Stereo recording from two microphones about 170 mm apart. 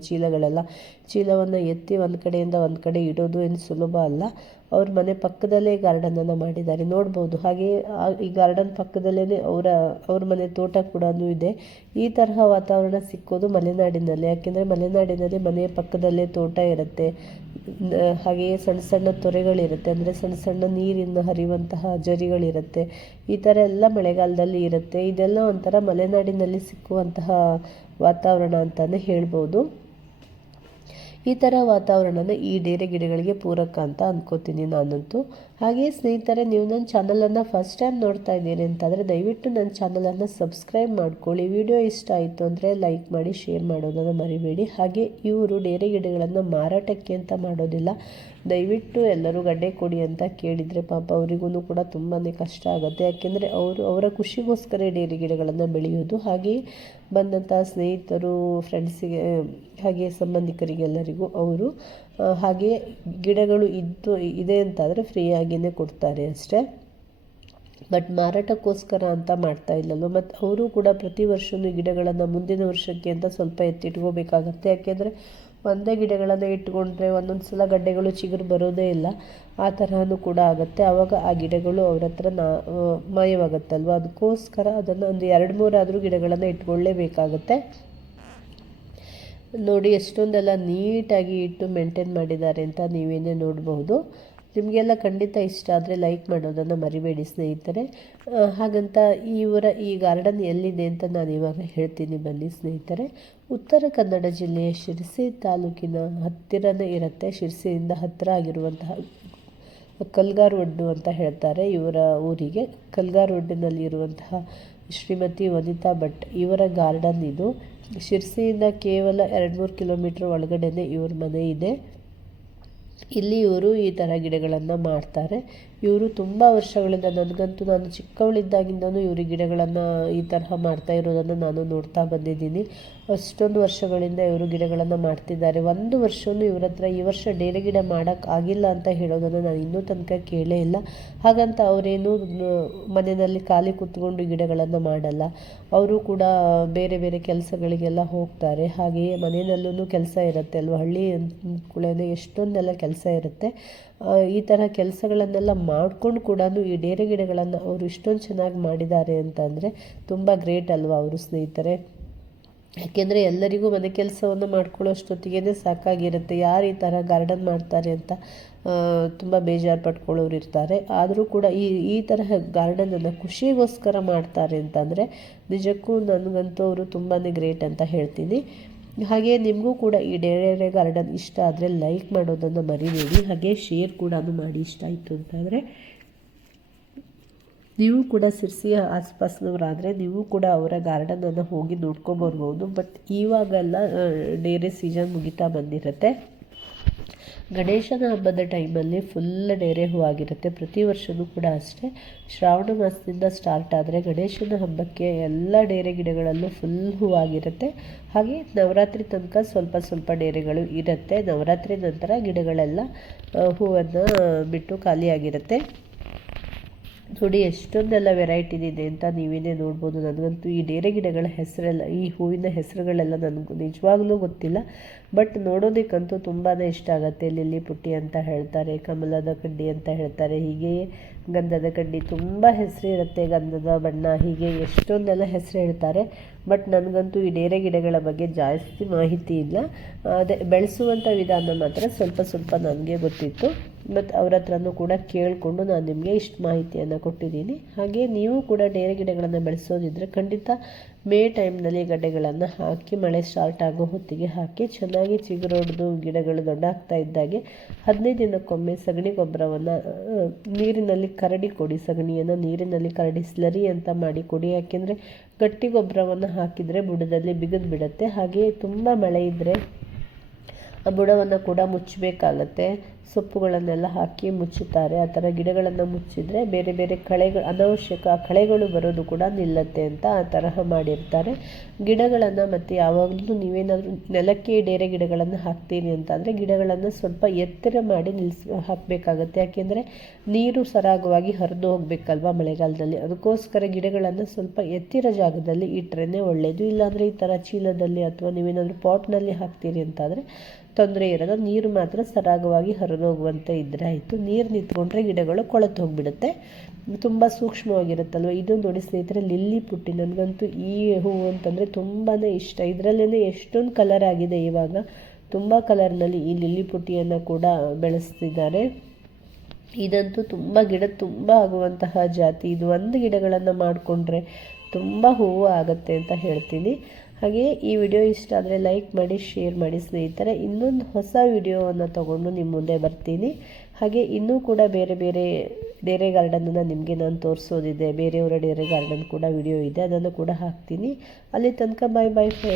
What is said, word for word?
ಚೀಲಗಳೆಲ್ಲ ಚೀಲವನ್ನು ಎತ್ತಿ ಒಂದು ಕಡೆಯಿಂದ ಒಂದು ಕಡೆ ಇಡೋದು ಏನು ಸುಲಭ ಅಲ್ಲ. ಅವ್ರ ಮನೆ ಪಕ್ಕದಲ್ಲೇ ಗಾರ್ಡನನ್ನು ಮಾಡಿದ್ದಾರೆ ನೋಡ್ಬೋದು. ಹಾಗೆ ಈ ಗಾರ್ಡನ್ ಪಕ್ಕದಲ್ಲೇ ಅವರ ಅವ್ರ ಮನೆ ತೋಟ ಕೂಡ ಇದೆ. ಈ ತರಹ ವಾತಾವರಣ ಸಿಕ್ಕೋದು ಮಲೆನಾಡಿನಲ್ಲಿ, ಯಾಕೆಂದರೆ ಮಲೆನಾಡಿನಲ್ಲಿ ಮನೆಯ ಪಕ್ಕದಲ್ಲೇ ತೋಟ ಇರುತ್ತೆ, ಹಾಗೆಯೇ ಸಣ್ಣ ಸಣ್ಣ ತೊರೆಗಳಿರುತ್ತೆ, ಅಂದರೆ ಸಣ್ಣ ಸಣ್ಣ ನೀರಿನ ಹರಿಯುವಂತಹ ಜರಿಗಳಿರುತ್ತೆ. ಈ ಥರ ಎಲ್ಲ ಮಳೆಗಾಲದಲ್ಲಿ ಇರುತ್ತೆ. ಇದೆಲ್ಲ ಒಂಥರ ಮಲೆನಾಡಿನಲ್ಲಿ ಸಿಕ್ಕುವಂತಹ ವಾತಾವರಣ ಅಂತಲೇ ಹೇಳ್ಬೋದು. ಈ ಥರ ವಾತಾವರಣನ ಈ ಡೇರೆ ಗಿಡಗಳಿಗೆ ಪೂರಕ ಅಂತ ಅಂದ್ಕೋತೀನಿ ನಾನಂತೂ. ಹಾಗೆಯೇ ಸ್ನೇಹಿತರೆ, ನೀವು ನನ್ನ ಚಾನಲನ್ನು ಫಸ್ಟ್ ಟೈಮ್ ನೋಡ್ತಾ ಇದ್ದೀರಿ ಅಂತಂದರೆ ದಯವಿಟ್ಟು ನನ್ನ ಚಾನಲನ್ನು ಸಬ್ಸ್ಕ್ರೈಬ್ ಮಾಡ್ಕೊಳ್ಳಿ. ವಿಡಿಯೋ ಇಷ್ಟ ಆಯಿತು ಅಂದರೆ ಲೈಕ್ ಮಾಡಿ, ಶೇರ್ ಮಾಡೋದನ್ನು ಮರಿಬೇಡಿ. ಹಾಗೆ ಇವರು ಡೇರೆ ಗಿಡಗಳನ್ನು ಮಾರಾಟಕ್ಕೆ ಅಂತ ಮಾಡೋದಿಲ್ಲ, ದಯವಿಟ್ಟು ಎಲ್ಲರೂ ಗಡ್ಡೆ ಕೊಡಿ ಅಂತ ಕೇಳಿದರೆ ಪಾಪ ಅವರಿಗೂ ಕೂಡ ತುಂಬಾ ಕಷ್ಟ ಆಗುತ್ತೆ. ಯಾಕೆಂದರೆ ಅವರು ಅವರ ಖುಷಿಗೋಸ್ಕರ ಡೇರೆ ಗಿಡಗಳನ್ನು ಬೆಳೆಯೋದು. ಹಾಗೆಯೇ ಬಂದಂಥ ಸ್ನೇಹಿತರು, ಫ್ರೆಂಡ್ಸಿಗೆ, ಹಾಗೆ ಸಂಬಂಧಿಕರಿಗೆಲ್ಲರಿಗೂ ಅವರು ಹಾಗೆ ಗಿಡಗಳು ಇದ್ದು ಇದೆ ಅಂತಾದರೆ ಫ್ರೀಯಾಗಿಯೇ ಕೊಡ್ತಾರೆ ಅಷ್ಟೇ, ಬಟ್ ಮಾರಾಟಕ್ಕೋಸ್ಕರ ಅಂತ ಮಾಡ್ತಾ ಇಲ್ಲಲ್ಲೋ. ಮತ್ತು ಅವರು ಕೂಡ ಪ್ರತಿ ವರ್ಷವೂ ಗಿಡಗಳನ್ನು ಮುಂದಿನ ವರ್ಷಕ್ಕೆ ಅಂತ ಸ್ವಲ್ಪ ಎತ್ತಿಟ್ಕೋಬೇಕಾಗತ್ತೆ. ಯಾಕೆಂದರೆ ಒಂದೇ ಗಿಡಗಳನ್ನು ಇಟ್ಕೊಂಡ್ರೆ ಒಂದೊಂದು ಸಲ ಗಡ್ಡೆಗಳು ಚಿಗುರು ಬರೋದೇ ಇಲ್ಲ, ಆ ತರಹನೂ ಕೂಡ ಆಗುತ್ತೆ. ಆವಾಗ ಆ ಗಿಡಗಳು ಅವ್ರ ಹತ್ರ ನಾ ಮಾಯವಾಗುತ್ತಲ್ವ, ಅದಕ್ಕೋಸ್ಕರ ಅದನ್ನು ಒಂದು ಎರಡು ಮೂರಾದರೂ ಗಿಡಗಳನ್ನು ಇಟ್ಕೊಳ್ಳೇಬೇಕಾಗತ್ತೆ. ನೋಡಿ ಎಷ್ಟೊಂದೆಲ್ಲ ನೀಟಾಗಿ ಇಟ್ಟು ಮೇಂಟೈನ್ ಮಾಡಿದ್ದಾರೆ ಅಂತ ನೀವೇನೇ ನೋಡಬಹುದು. ನಿಮಗೆಲ್ಲ ಖಂಡಿತ ಇಷ್ಟ ಆದರೆ ಲೈಕ್ ಮಾಡೋದನ್ನು ಮರಿಬೇಡಿ ಸ್ನೇಹಿತರೆ. ಹಾಗಂತ ಇವರ ಈ ಗಾರ್ಡನ್ ಎಲ್ಲಿದೆ ಅಂತ ನಾನು ಇವಾಗ ಹೇಳ್ತೀನಿ ಬನ್ನಿ ಸ್ನೇಹಿತರೆ. ಉತ್ತರ ಕನ್ನಡ ಜಿಲ್ಲೆಯ ಶಿರಸಿ ತಾಲೂಕಿನ ಹತ್ತಿರನೇ ಇರುತ್ತೆ. ಶಿರಸಿಯಿಂದ ಹತ್ತಿರ ಆಗಿರುವಂತಹ ಕಲ್ಗಾರವಡ್ಡು ಅಂತ ಹೇಳ್ತಾರೆ ಇವರ ಊರಿಗೆ. ಕಲ್ಗಾರವಡ್ಡಿನಲ್ಲಿ ಇರುವಂತಹ ಶ್ರೀಮತಿ ವನಿತಾ ಭಟ್ ಇವರ ಗಾರ್ಡನ್ ಇದು. ಶಿರಸಿಯಿಂದ ಕೇವಲ ಎರಡು ಮೂರು ಕಿಲೋಮೀಟ್ರ್ ಒಳಗಡೆನೇ ಇವ್ರ ಮನೆ ಇದೆ. ಇಲ್ಲಿ ಇವರು ಈ ಥರ ಗಿಡಗಳನ್ನು ಮಾಡ್ತಾರೆ. ಇವರು ತುಂಬ ವರ್ಷಗಳಿಂದ, ನನಗಂತೂ ನಾನು ಚಿಕ್ಕವಳಿದ್ದಾಗಿಂದನೂ ಇವರು ಗಿಡಗಳನ್ನು ಈ ತರಹ ಮಾಡ್ತಾ ಇರೋದನ್ನು ನಾನು ನೋಡ್ತಾ ಬಂದಿದ್ದೀನಿ. ಅಷ್ಟೊಂದು ವರ್ಷಗಳಿಂದ ಇವರು ಗಿಡಗಳನ್ನು ಮಾಡ್ತಿದ್ದಾರೆ. ಒಂದು ವರ್ಷವೂ ಇವ್ರ ಹತ್ರ ಈ ವರ್ಷ ಡೇರೆ ಗಿಡ ಮಾಡೋಕ್ಕಾಗಿಲ್ಲ ಅಂತ ಹೇಳೋದನ್ನು ನಾನು ಇನ್ನೂ ತನಕ ಕೇಳೇ ಇಲ್ಲ. ಹಾಗಂತ ಅವರೇನು ಮನೆಯಲ್ಲಿ ಖಾಲಿ ಕೂತ್ಕೊಂಡು ಗಿಡಗಳನ್ನು ಮಾಡಲ್ಲ. ಅವರು ಕೂಡ ಬೇರೆ ಬೇರೆ ಕೆಲಸಗಳಿಗೆಲ್ಲ ಹೋಗ್ತಾರೆ. ಹಾಗೆಯೇ ಮನೆಯಲ್ಲೂ ಕೆಲಸ ಇರುತ್ತೆ ಅಲ್ವ, ಹಳ್ಳಿ ಅಂದ್ಕೊಳ್ಳೇ ಎಷ್ಟೊಂದೆಲ್ಲ ಕೆಲಸ ಇರುತ್ತೆ. ಈ ಥರ ಕೆಲಸಗಳನ್ನೆಲ್ಲ ಮಾಡ್ಕೊಂಡು ಕೂಡ ಈ ಡೇರೆ ಗಿಡಗಳನ್ನು ಅವರು ಇಷ್ಟೊಂದು ಚೆನ್ನಾಗಿ ಮಾಡಿದ್ದಾರೆ ಅಂತಂದರೆ ತುಂಬ ಗ್ರೇಟ್ ಅಲ್ವಾ ಅವರು ಸ್ನೇಹಿತರೆ. ಯಾಕೆಂದರೆ ಎಲ್ಲರಿಗೂ ಮನೆ ಕೆಲಸವನ್ನು ಮಾಡ್ಕೊಳ್ಳೋ ಅಷ್ಟೊತ್ತಿಗೆ ಸಾಕಾಗಿರುತ್ತೆ. ಯಾರು ಈ ಥರ ಗಾರ್ಡನ್ ಮಾಡ್ತಾರೆ ಅಂತ ತುಂಬ ಬೇಜಾರು ಪಟ್ಕೊಳ್ಳೋರು ಇರ್ತಾರೆ. ಆದರೂ ಕೂಡ ಈ ಈ ತರಹ ಗಾರ್ಡನನ್ನು ಖುಷಿಗೋಸ್ಕರ ಮಾಡ್ತಾರೆ ಅಂತಂದರೆ ನಿಜಕ್ಕೂ ನನಗಂತೂ ಅವರು ತುಂಬಾ ಗ್ರೇಟ್ ಅಂತ ಹೇಳ್ತೀನಿ. ಹಾಗೆ ನಿಮಗೂ ಕೂಡ ಈ ಡೇರೆ ಗಾರ್ಡನ್ ಇಷ್ಟ ಆದರೆ ಲೈಕ್ ಮಾಡೋದನ್ನು ಮರಿಬೇಡಿ. ಹಾಗೆ ಶೇರ್ ಕೂಡ ಮಾಡಿ ಇಷ್ಟ ಆಯಿತು ಅಂತಂದರೆ. ನೀವು ಕೂಡ ಸಿರ್ಸಿ ಆಸ್ಪಾಸ್ನವರಾದರೆ ನೀವು ಕೂಡ ಅವರ ಗಾರ್ಡನನ್ನು ಹೋಗಿ ನೋಡ್ಕೊಬರ್ಬೋದು. ಬಟ್ ಇವಾಗೆಲ್ಲ ಡೇರೆ ಸೀಸನ್ ಮುಗಿತಾ ಬಂದಿರುತ್ತೆ. ಗಣೇಶನ ಹಬ್ಬದ ಟೈಮಲ್ಲಿ ಫುಲ್ ಡೇರೆ ಹೂ ಆಗಿರುತ್ತೆ. ಪ್ರತಿ ವರ್ಷವೂ ಕೂಡ ಅಷ್ಟೇ, ಶ್ರಾವಣ ಮಾಸದಿಂದ ಸ್ಟಾರ್ಟ್ ಆದರೆ ಗಣೇಶನ ಹಬ್ಬಕ್ಕೆ ಎಲ್ಲ ಡೇರೆ ಗಿಡಗಳಲ್ಲೂ ಫುಲ್ ಹೂವಾಗಿರುತ್ತೆ. ಹಾಗೆ ನವರಾತ್ರಿ ತನಕ ಸ್ವಲ್ಪ ಸ್ವಲ್ಪ ಡೇರೆಗಳು ಇರುತ್ತೆ. ನವರಾತ್ರಿ ನಂತರ ಗಿಡಗಳೆಲ್ಲ ಹೂವನ್ನು ಬಿಟ್ಟು ಖಾಲಿಯಾಗಿರುತ್ತೆ. ನೋಡಿ ಎಷ್ಟೊಂದೆಲ್ಲ ವೆರೈಟಿ ಇದೆ ಅಂತ ನೀವೇನೇ ನೋಡ್ಬೋದು. ನನಗಂತೂ ಈ ಡೇರೆ ಗಿಡಗಳ ಹೆಸರೆಲ್ಲ, ಈ ಹೂವಿನ ಹೆಸರುಗಳೆಲ್ಲ ನನಗೂ ನಿಜವಾಗ್ಲೂ ಗೊತ್ತಿಲ್ಲ. ಬಟ್ ನೋಡೋದಕ್ಕಂತೂ ತುಂಬಾ ಇಷ್ಟ ಆಗುತ್ತೆ. ಲಿಲ್ಲಿ ಪುಟ್ಟಿ ಅಂತ ಹೇಳ್ತಾರೆ, ಕಮಲದ ಕಡ್ಡಿ ಅಂತ ಹೇಳ್ತಾರೆ, ಹೀಗೆಯೇ ಗಂಧದ ಕಡ್ಡಿ, ತುಂಬ ಹೆಸರು ಇರುತ್ತೆ. ಗಂಧದ ಬಣ್ಣ, ಹೀಗೆ ಎಷ್ಟೊಂದೆಲ್ಲ ಹೆಸರು ಹೇಳ್ತಾರೆ. ಬಟ್ ನನಗಂತೂ ಈ ಡೇರೆ ಗಿಡಗಳ ಬಗ್ಗೆ ಜಾಸ್ತಿ ಮಾಹಿತಿ ಇಲ್ಲ. ಅದೇ ಬೆಳೆಸುವಂಥ ವಿಧಾನ ಮಾತ್ರ ಸ್ವಲ್ಪ ಸ್ವಲ್ಪ ನನಗೆ ಗೊತ್ತಿತ್ತು. ಮತ್ತು ಅವ್ರ ಹತ್ರನೂ ಕೂಡ ಕೇಳಿಕೊಂಡು ನಾನು ನಿಮಗೆ ಇಷ್ಟು ಮಾಹಿತಿಯನ್ನು ಕೊಟ್ಟಿದ್ದೀನಿ. ಹಾಗೆ ನೀವು ಕೂಡ ಡೇರೆ ಗಿಡಗಳನ್ನು ಬೆಳೆಸೋದಿದ್ರೆ ಖಂಡಿತ ಮೇ ಟೈಮ್ನಲ್ಲಿ ಗಡ್ಡೆಗಳನ್ನು ಹಾಕಿ, ಮಳೆ ಸ್ಟಾರ್ಟ್ ಆಗೋ ಹೊತ್ತಿಗೆ ಹಾಕಿ, ಚೆನ್ನಾಗಿ ಚಿಗುರೊಡೆದು ಗಿಡಗಳು ದೊಡ್ಡ ಆಗ್ತಾ ಇದ್ದಾಗೆ ಹದಿನೈದು ದಿನಕ್ಕೊಮ್ಮೆ ಸಗಣಿ ಗೊಬ್ಬರವನ್ನು ನೀರಿನಲ್ಲಿ ಕರಡಿ ಕೊಡಿ. ಸಗಣಿಯನ್ನು ನೀರಿನಲ್ಲಿ ಕರಡಿ ಸ್ಲರಿ ಅಂತ ಮಾಡಿ ಕೊಡಿ. ಯಾಕೆಂದರೆ ಗಟ್ಟಿ ಗೊಬ್ಬರವನ್ನು ಹಾಕಿದರೆ ಬುಡದಲ್ಲಿ ಬಿಗಿದು ಬಿಡುತ್ತೆ. ಹಾಗೆಯೇ ತುಂಬ ಮಳೆ ಇದ್ದರೆ ಆ ಬುಡವನ್ನು ಕೂಡ ಮುಚ್ಚಬೇಕಾಗತ್ತೆ. ಸೊಪ್ಪುಗಳನ್ನೆಲ್ಲ ಹಾಕಿ ಮುಚ್ಚುತ್ತಾರೆ. ಆ ಥರ ಗಿಡಗಳನ್ನು ಮುಚ್ಚಿದರೆ ಬೇರೆ ಬೇರೆ ಕಳೆಗಳು, ಅನಾವಶ್ಯಕ ಕಳೆಗಳು ಬರೋದು ಕೂಡ ನಿಲ್ಲತ್ತೆ ಅಂತ ಆ ತರಹ ಮಾಡಿರ್ತಾರೆ. ಗಿಡಗಳನ್ನು ಮತ್ತು ಯಾವಾಗಲೂ ನೀವೇನಾದರೂ ನೆಲಕ್ಕೆ ಡೇರೆ ಗಿಡಗಳನ್ನು ಹಾಕ್ತೀರಿ ಅಂತಂದರೆ ಗಿಡಗಳನ್ನು ಸ್ವಲ್ಪ ಎತ್ತರ ಮಾಡಿ ನಿಲ್ಲಿಸ್ ಹಾಕಬೇಕಾಗತ್ತೆ. ಯಾಕೆಂದರೆ ನೀರು ಸರಾಗವಾಗಿ ಹರಿದು ಹೋಗಬೇಕಲ್ವ ಮಳೆಗಾಲದಲ್ಲಿ. ಅದಕ್ಕೋಸ್ಕರ ಗಿಡಗಳನ್ನು ಸ್ವಲ್ಪ ಎತ್ತಿರ ಜಾಗದಲ್ಲಿ ಇಟ್ಟರೆ ಒಳ್ಳೆಯದು. ಇಲ್ಲಾಂದರೆ ಈ ಥರ ಚೀಲದಲ್ಲಿ ಅಥವಾ ನೀವೇನಾದರೂ ಪಾಟ್ನಲ್ಲಿ ಹಾಕ್ತೀರಿ ಅಂತಾದರೆ ತೊಂದರೆ ಇರೋದು. ನೀರು ಮಾತ್ರ ಸರಾಗವಾಗಿ ಹರಿದೋಗುವಂತೆ ಇದ್ದರೆ ಆಯಿತು. ನೀರು ನಿಂತ್ಕೊಂಡ್ರೆ ಗಿಡಗಳು ಕೊಳೆತು ಹೋಗಿಬಿಡುತ್ತೆ. ತುಂಬ ಸೂಕ್ಷ್ಮವಾಗಿರುತ್ತಲ್ವ. ಇದು ನೋಡಿ ಸ್ನೇಹಿತರೆ, ಲಿಲ್ಲಿ ಪುಟ್ಟಿ. ನನಗಂತೂ ಈ ಹೂವು ಅಂತಂದರೆ ತುಂಬಾ ಇಷ್ಟ. ಇದರಲ್ಲೇ ಎಷ್ಟೊಂದು ಕಲರ್ ಆಗಿದೆ. ಇವಾಗ ತುಂಬ ಕಲರ್ನಲ್ಲಿ ಈ ಲಿಲ್ಲಿ ಪುಟ್ಟಿಯನ್ನು ಕೂಡ ಬೆಳೆಸ್ತಿದ್ದಾರೆ. ಇದಂತೂ ತುಂಬ ಗಿಡ ತುಂಬ ಆಗುವಂತಹ ಜಾತಿ. ಇದು ಒಂದು ಗಿಡಗಳನ್ನು ಮಾಡಿಕೊಂಡ್ರೆ ತುಂಬ ಹೂವು ಆಗುತ್ತೆ ಅಂತ ಹೇಳ್ತೀನಿ. ಹಾಗೆ ಈ ವಿಡಿಯೋ ಇಷ್ಟ ಆದರೆ ಲೈಕ್ ಮಾಡಿ, ಶೇರ್ ಮಾಡಿ ಸ್ನೇಹಿತರೆ. ಇನ್ನೊಂದು ಹೊಸ ವಿಡಿಯೋವನ್ನು ತಗೊಂಡು ನಿಮ್ಮ ಮುಂದೆ ಬರ್ತೀನಿ. ಹಾಗೆ ಇನ್ನೂ ಕೂಡ ಬೇರೆ ಬೇರೆ ಡೇರೆ ಗಾರ್ಡನನ್ನು ನಿಮಗೆ ನಾನು ತೋರಿಸೋದಿದೆ. ಬೇರೆಯವರ ಡೇರೆ ಗಾರ್ಡನ್ ಕೂಡ ವಿಡಿಯೋ ಇದೆ, ಅದನ್ನು ಕೂಡ ಹಾಕ್ತೀನಿ. ಅಲ್ಲಿ ತನಕ ಬಾಯ್ ಬಾಯ್.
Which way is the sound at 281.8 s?
5° left (ahead or behind).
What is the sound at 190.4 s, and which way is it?
A woman's voice, 5° right (ahead or behind).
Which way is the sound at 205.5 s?
5° left (ahead or behind).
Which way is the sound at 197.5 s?
5° left (ahead or behind).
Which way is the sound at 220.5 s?
5° left (ahead or behind).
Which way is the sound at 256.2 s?
10° left (ahead or behind).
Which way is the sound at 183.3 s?
35° right (ahead or behind).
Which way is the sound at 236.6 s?
50° right (ahead or behind).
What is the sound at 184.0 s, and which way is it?
Speech, 20° right (ahead or behind).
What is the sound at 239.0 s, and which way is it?
A woman's voice, centre (ahead or behind).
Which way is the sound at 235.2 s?
Centre (ahead or behind).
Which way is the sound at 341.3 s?
5° left (ahead or behind).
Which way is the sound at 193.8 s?
10° right (ahead or behind).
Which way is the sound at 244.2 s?
5° left (ahead or behind).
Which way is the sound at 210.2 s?
5° left (ahead or behind).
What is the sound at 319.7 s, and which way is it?
A woman's voice, 10° left (ahead or behind).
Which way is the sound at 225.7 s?
10° left (ahead or behind).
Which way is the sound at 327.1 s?
5° left (ahead or behind).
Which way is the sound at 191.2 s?
25° right (ahead or behind).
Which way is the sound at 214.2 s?
Centre (ahead or behind).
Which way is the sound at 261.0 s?
10° left (ahead or behind).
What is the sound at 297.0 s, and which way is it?
A woman's voice, 5° left (ahead or behind).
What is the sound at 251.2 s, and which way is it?
A woman's voice, 5° left (ahead or behind).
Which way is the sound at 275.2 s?
15° left (ahead or behind).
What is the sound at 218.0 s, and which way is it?
A woman's voice, 10° left (ahead or behind).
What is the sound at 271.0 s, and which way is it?
A woman's voice, 10° left (ahead or behind).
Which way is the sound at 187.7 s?
25° right (ahead or behind).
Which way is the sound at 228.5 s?
15° left (ahead or behind).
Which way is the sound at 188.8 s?
15° right (ahead or behind).